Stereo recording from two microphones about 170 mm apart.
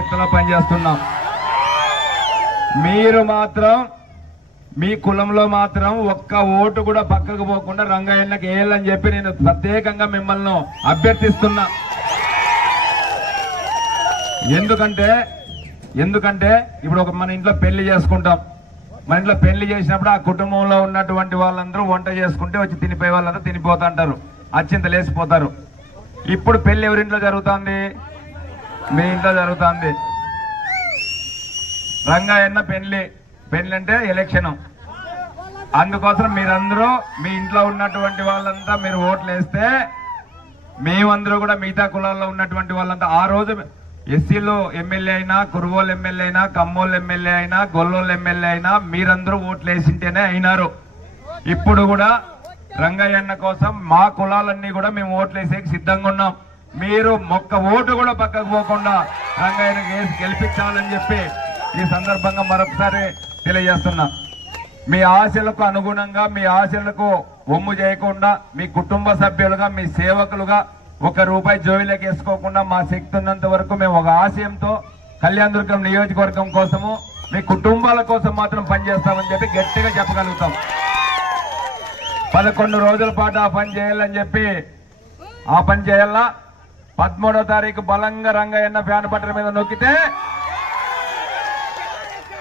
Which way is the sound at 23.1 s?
Centre (ahead or behind).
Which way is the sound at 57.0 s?
10° right (ahead or behind).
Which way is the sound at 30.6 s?
20° right (ahead or behind).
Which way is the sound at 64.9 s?
25° right (ahead or behind).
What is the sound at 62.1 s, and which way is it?
Speech, 15° right (ahead or behind).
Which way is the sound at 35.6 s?
Centre (ahead or behind).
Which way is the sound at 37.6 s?
10° left (ahead or behind).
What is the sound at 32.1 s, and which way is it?
A man's voice, centre (ahead or behind).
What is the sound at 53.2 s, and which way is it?
A man's voice, centre (ahead or behind).